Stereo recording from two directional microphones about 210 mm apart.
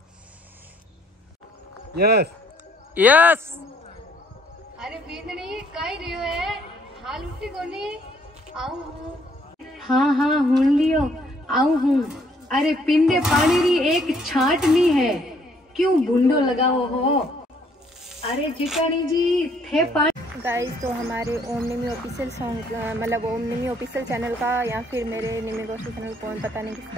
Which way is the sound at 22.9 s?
15° right (ahead or behind).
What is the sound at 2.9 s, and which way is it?
Speech, 10° right (ahead or behind).